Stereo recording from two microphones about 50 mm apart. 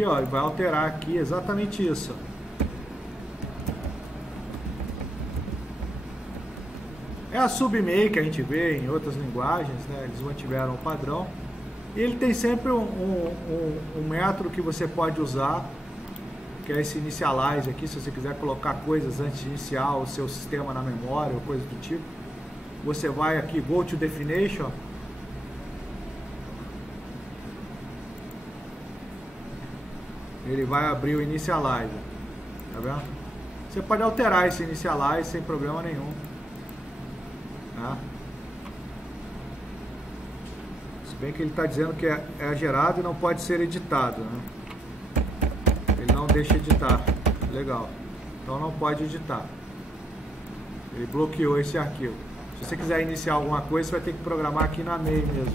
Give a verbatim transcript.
E ó, vai alterar aqui exatamente isso. É a subMake que a gente vê em outras linguagens, né? Eles mantiveram o padrão. E ele tem sempre um, um, um método que você pode usar, que é esse initialize aqui, se você quiser colocar coisas antes de iniciar o seu sistema na memória ou coisa do tipo. Você vai aqui, go to definition. Ele vai abrir o initialize, tá vendo? Você pode alterar esse initialize sem problema nenhum, tá? Se bem que ele está dizendo que é, é gerado e não pode ser editado, né? Ele não deixa editar, legal. Então não pode editar. Ele bloqueou esse arquivo. Se você quiser iniciar alguma coisa, você vai ter que programar aqui na main mesmo.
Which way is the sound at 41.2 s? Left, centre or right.
Centre.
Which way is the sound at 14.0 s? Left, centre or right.
Centre.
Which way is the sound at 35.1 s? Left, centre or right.
Centre.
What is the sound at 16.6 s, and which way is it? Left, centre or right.
A man's voice, centre.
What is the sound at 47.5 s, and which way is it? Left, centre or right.
Speech, left.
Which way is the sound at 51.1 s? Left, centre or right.
Left.